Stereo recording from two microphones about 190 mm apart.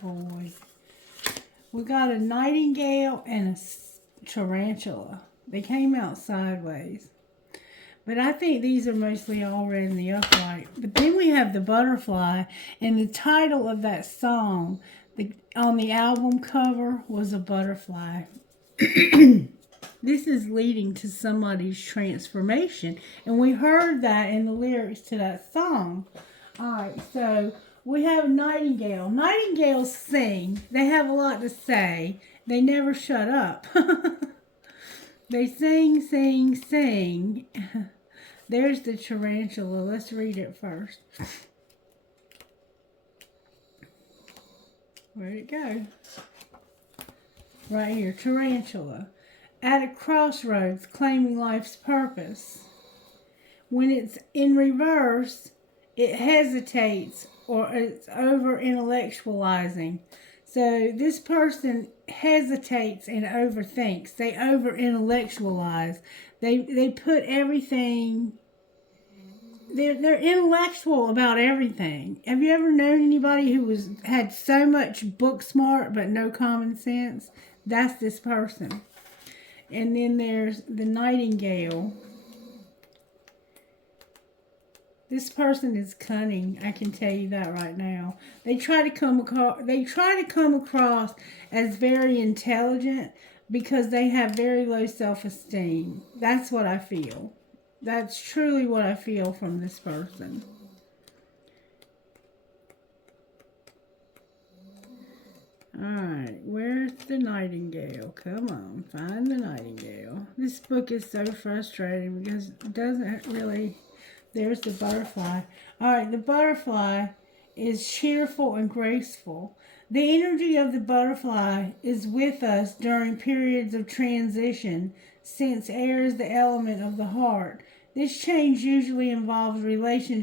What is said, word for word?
boys. We got a nightingale and a tarantula. They came out sideways. But I think these are mostly all red in the upright. But then we have the butterfly. And the title of that song the, on the album cover was a butterfly. This is leading to somebody's transformation. And we heard that in the lyrics to that song. Alright, so we have Nightingale. Nightingales sing. They have a lot to say. They never shut up. They sing, sing, sing. There's the tarantula. Let's read it first. Where'd it go? Right here. Tarantula. At a crossroads, claiming life's purpose. When it's in reverse, it hesitates or it's over-intellectualizing. So this person hesitates and overthinks. They over-intellectualize. They they put everything... They're, they're intellectual about everything. Have you ever known anybody who was had so much book smart but no common sense? That's this person. And then there's the nightingale. This person is cunning. I can tell you that right now. They try to come across, they try to come across as very intelligent because they have very low self-esteem. That's what I feel. That's truly what I feel from this person. Alright, where's the nightingale? Come on, find the nightingale. This book is so frustrating because it doesn't really... There's the butterfly. Alright, the butterfly is cheerful and graceful. The energy of the butterfly is with us during periods of transition, since air is the element of the heart. This change usually involves relationships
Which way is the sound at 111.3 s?
65° left (ahead or behind).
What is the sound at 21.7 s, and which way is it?
Speech, 70° left (ahead or behind).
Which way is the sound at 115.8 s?
60° left (ahead or behind).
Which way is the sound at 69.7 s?
50° left (ahead or behind).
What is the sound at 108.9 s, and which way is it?
Speech, 65° left (ahead or behind).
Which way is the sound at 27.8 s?
50° left (ahead or behind).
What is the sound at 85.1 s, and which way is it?
Speech, 60° left (ahead or behind).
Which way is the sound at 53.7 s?
65° left (ahead or behind).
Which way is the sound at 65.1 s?
50° left (ahead or behind).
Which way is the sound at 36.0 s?
60° left (ahead or behind).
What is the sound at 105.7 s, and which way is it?
Speech, 65° left (ahead or behind).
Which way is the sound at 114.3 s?
60° left (ahead or behind).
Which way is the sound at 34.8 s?
60° left (ahead or behind).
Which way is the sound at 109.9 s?
65° left (ahead or behind).